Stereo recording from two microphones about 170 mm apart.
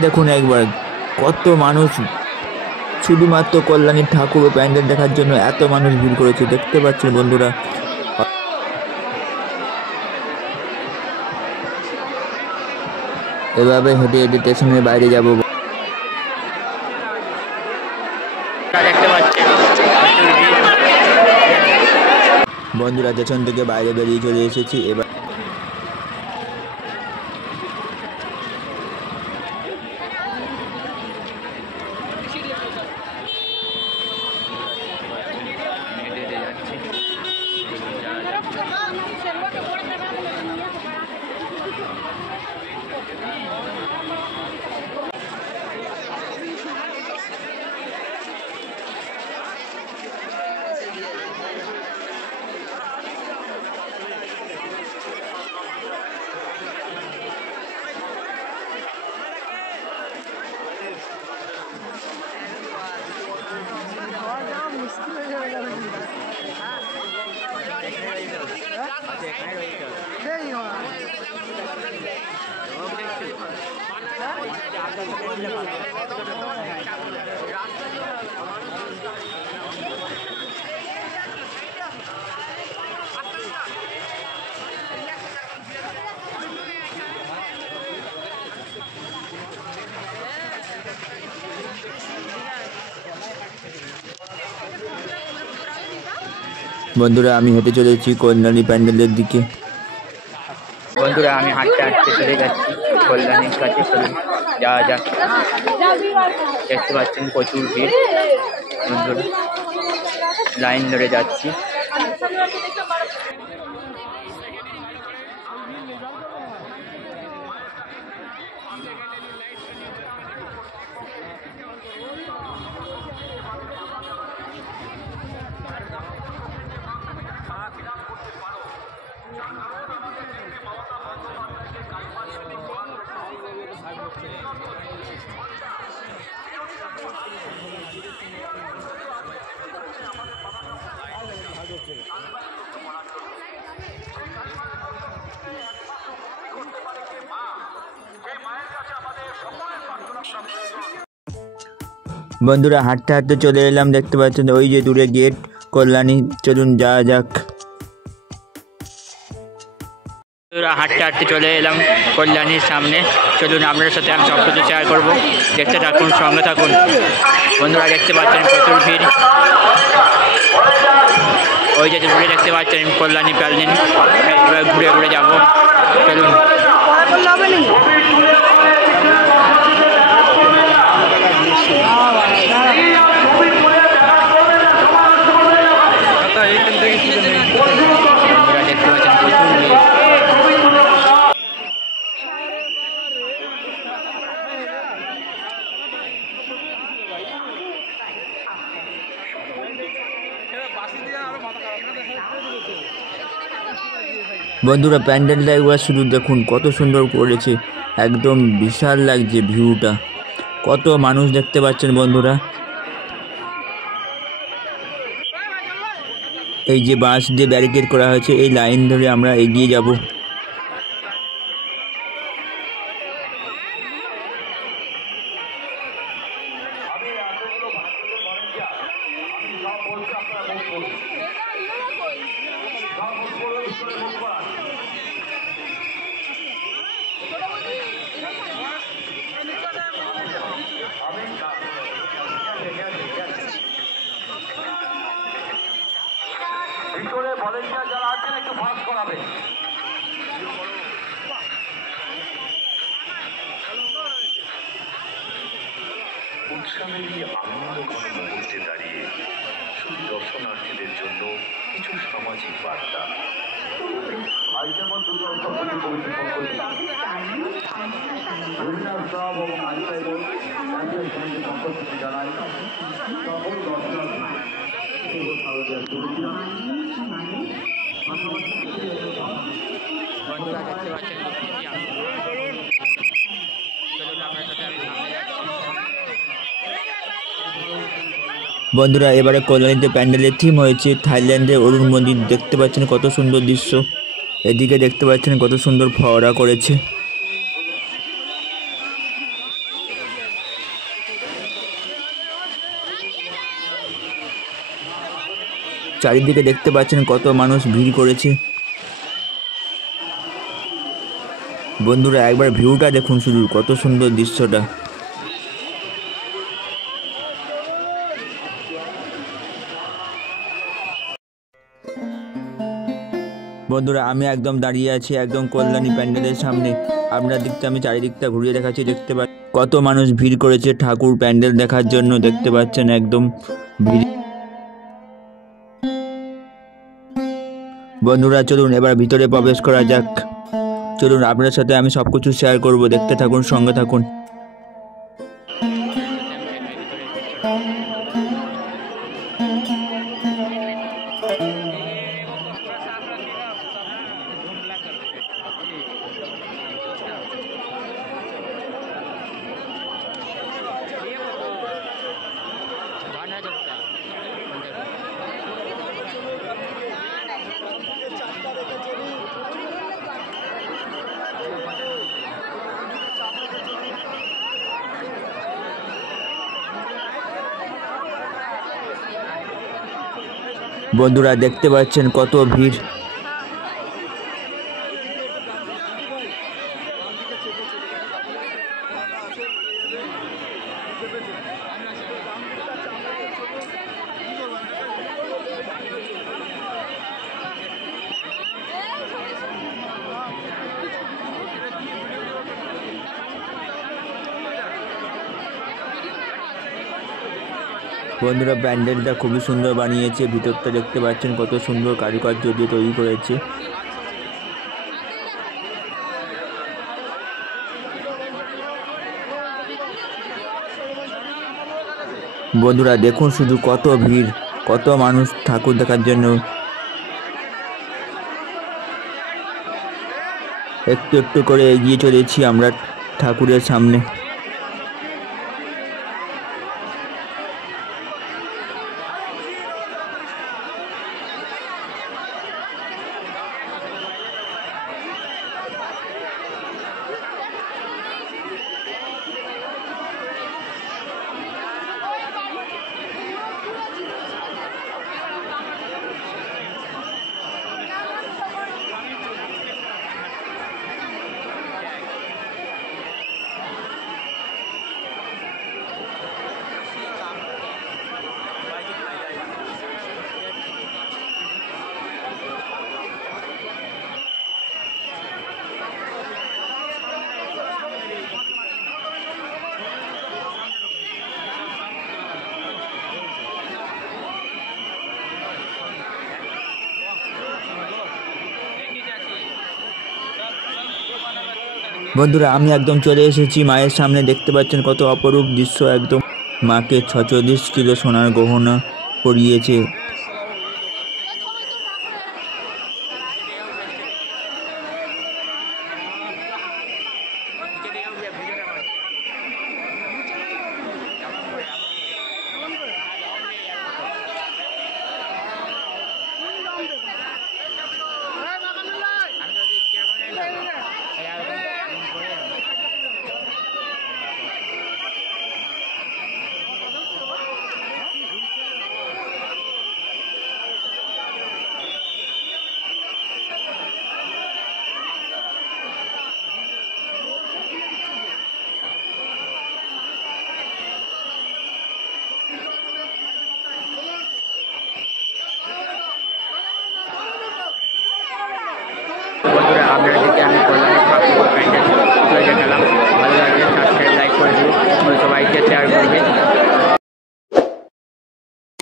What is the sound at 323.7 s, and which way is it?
Speech, 35° right (ahead or behind).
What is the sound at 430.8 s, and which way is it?
Speech, 40° right (ahead or behind).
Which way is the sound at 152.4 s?
25° right (ahead or behind).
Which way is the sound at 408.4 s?
35° right (ahead or behind).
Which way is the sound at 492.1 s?
35° right (ahead or behind).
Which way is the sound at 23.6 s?
35° right (ahead or behind).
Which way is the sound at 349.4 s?
Centre (ahead or behind).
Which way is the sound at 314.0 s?
40° right (ahead or behind).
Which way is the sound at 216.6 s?
30° right (ahead or behind).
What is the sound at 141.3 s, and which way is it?
Fire alarm, 30° left (ahead or behind).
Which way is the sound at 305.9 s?
35° right (ahead or behind).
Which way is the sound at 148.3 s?
5° right (ahead or behind).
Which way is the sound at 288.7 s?
40° right (ahead or behind).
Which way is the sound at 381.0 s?
30° right (ahead or behind).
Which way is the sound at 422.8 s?
35° right (ahead or behind).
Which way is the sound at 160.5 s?
Centre (ahead or behind).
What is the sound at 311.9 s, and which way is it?
A man's voice, 45° right (ahead or behind).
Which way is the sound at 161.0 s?
Centre (ahead or behind).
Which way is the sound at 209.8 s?
30° right (ahead or behind).